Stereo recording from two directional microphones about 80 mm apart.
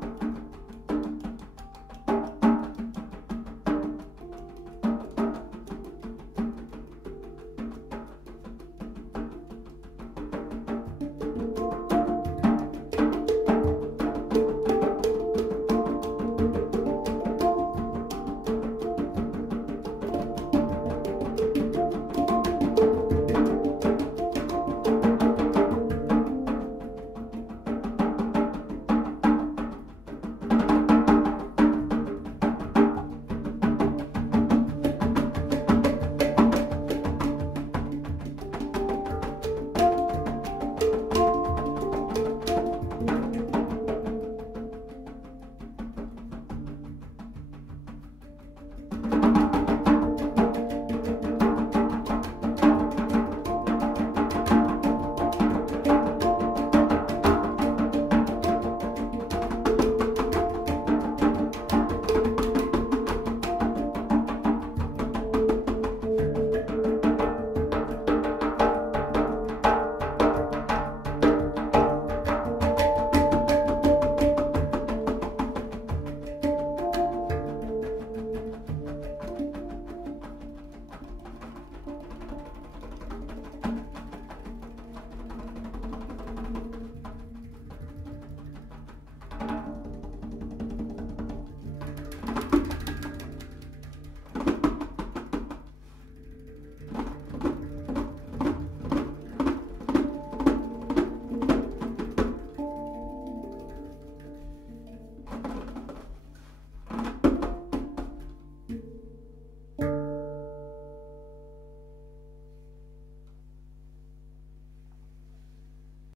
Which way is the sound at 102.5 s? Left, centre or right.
Right.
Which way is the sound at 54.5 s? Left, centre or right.
Right.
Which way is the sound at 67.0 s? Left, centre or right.
Centre.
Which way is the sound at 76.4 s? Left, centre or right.
Right.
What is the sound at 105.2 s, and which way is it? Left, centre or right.
Music, centre.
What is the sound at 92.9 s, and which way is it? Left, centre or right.
Music, right.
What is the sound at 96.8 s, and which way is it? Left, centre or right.
Music, centre.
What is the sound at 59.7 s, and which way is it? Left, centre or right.
Music, centre.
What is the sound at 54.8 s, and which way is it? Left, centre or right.
Music, right.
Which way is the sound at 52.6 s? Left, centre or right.
Centre.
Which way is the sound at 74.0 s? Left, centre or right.
Centre.